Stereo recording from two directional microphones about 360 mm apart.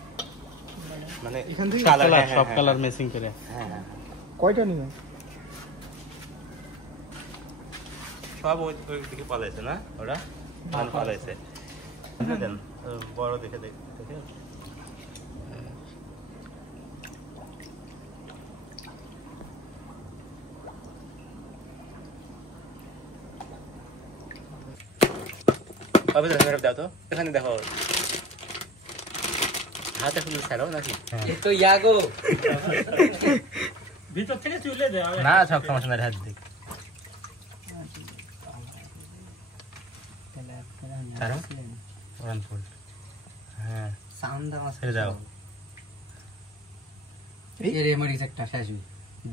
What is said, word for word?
মানে এখান থেকে কালার সব কালার ম্যাচিং করে। হ্যাঁ হ্যাঁ কয়টা নিবেন? সব ওই থেকে পালাইছে না ওরা? ধান পালাইছে দেন বড় দেখে দেখে अभी तो दाओ तो এখানে দেখো হাতে ফুল ছাড়াও নাকি এ তো ইয়াগো ভিতর থেকে চলে দে না সব সমস্যা নাই হাত দিক তারা ওরান ফুল হ্যাঁ সাউন্ড দাও ছেড়ে দাও এই রে মরি একটা শেষ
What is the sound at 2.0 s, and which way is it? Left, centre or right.
A man's voice, left.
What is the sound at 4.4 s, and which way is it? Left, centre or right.
Speech, centre.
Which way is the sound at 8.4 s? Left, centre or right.
Centre.